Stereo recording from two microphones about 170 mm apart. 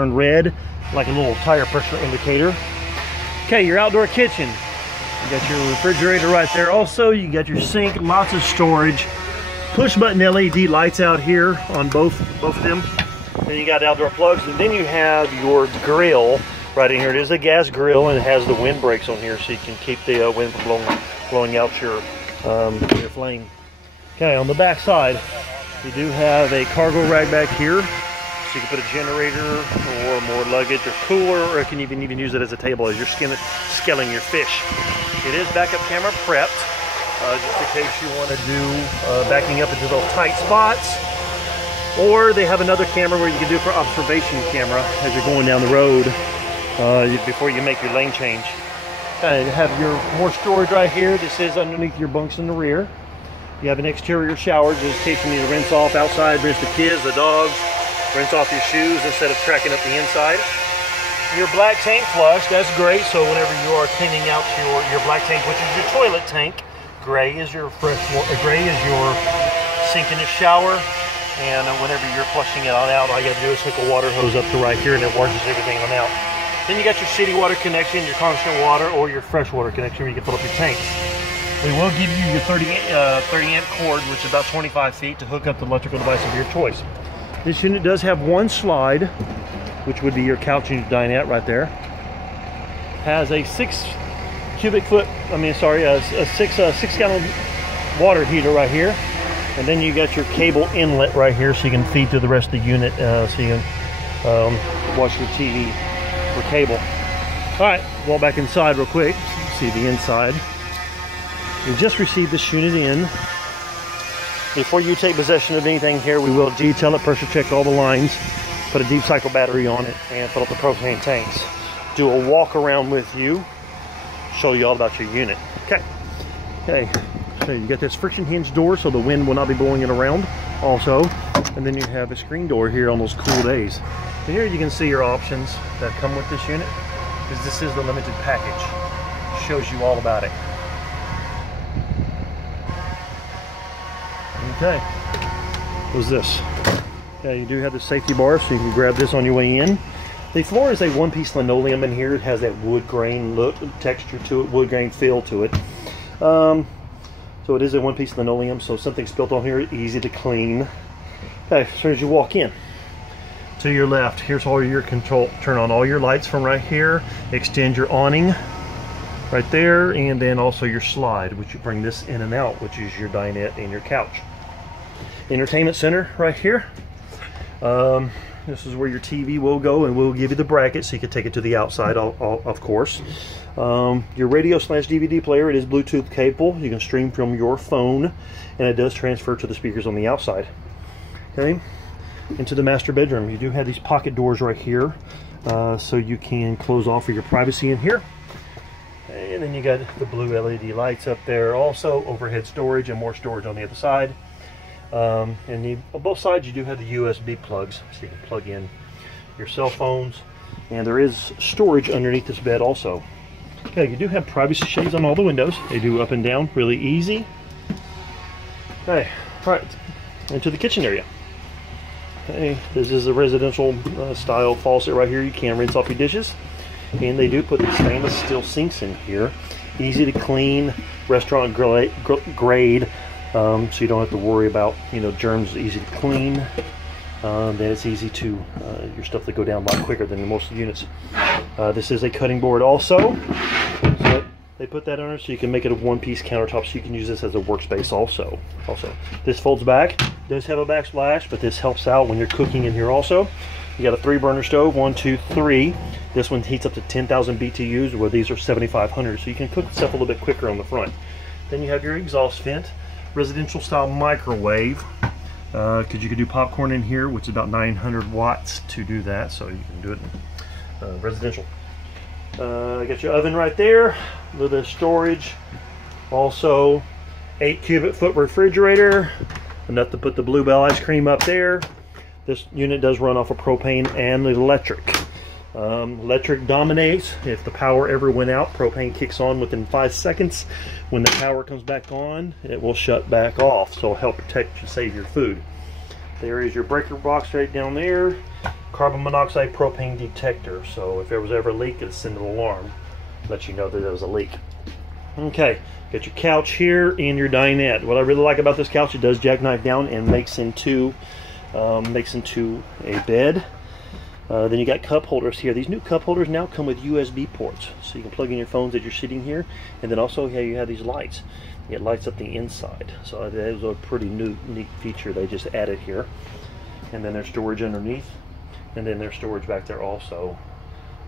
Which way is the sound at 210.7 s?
15° left (ahead or behind).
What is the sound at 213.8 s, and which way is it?
Speech, 5° right (ahead or behind).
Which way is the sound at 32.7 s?
15° left (ahead or behind).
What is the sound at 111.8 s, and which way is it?
Speech, 20° left (ahead or behind).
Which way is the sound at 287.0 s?
15° left (ahead or behind).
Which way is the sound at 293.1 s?
25° left (ahead or behind).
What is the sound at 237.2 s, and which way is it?
Speech, 5° left (ahead or behind).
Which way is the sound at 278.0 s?
15° left (ahead or behind).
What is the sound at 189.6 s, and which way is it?
Speech, 5° left (ahead or behind).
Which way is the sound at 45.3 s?
25° left (ahead or behind).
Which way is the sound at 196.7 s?
25° left (ahead or behind).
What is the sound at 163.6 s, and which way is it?
Speech, 15° left (ahead or behind).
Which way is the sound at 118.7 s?
15° left (ahead or behind).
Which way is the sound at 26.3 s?
Centre (ahead or behind).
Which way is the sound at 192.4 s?
25° left (ahead or behind).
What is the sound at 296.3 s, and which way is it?
Speech, 5° left (ahead or behind).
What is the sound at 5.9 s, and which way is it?
Speech, centre (ahead or behind).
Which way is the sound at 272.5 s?
5° left (ahead or behind).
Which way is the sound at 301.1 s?
5° left (ahead or behind).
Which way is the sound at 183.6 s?
15° left (ahead or behind).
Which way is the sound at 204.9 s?
15° left (ahead or behind).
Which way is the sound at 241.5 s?
Centre (ahead or behind).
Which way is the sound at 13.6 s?
10° left (ahead or behind).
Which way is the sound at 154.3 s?
25° left (ahead or behind).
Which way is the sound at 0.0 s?
10° left (ahead or behind).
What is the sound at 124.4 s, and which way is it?
Speech, 25° left (ahead or behind).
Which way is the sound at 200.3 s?
5° left (ahead or behind).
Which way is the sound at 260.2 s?
10° left (ahead or behind).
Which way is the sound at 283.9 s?
15° left (ahead or behind).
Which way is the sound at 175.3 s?
20° left (ahead or behind).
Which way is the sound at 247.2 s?
15° left (ahead or behind).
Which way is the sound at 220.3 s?
10° left (ahead or behind).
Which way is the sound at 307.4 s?
5° left (ahead or behind).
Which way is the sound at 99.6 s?
10° left (ahead or behind).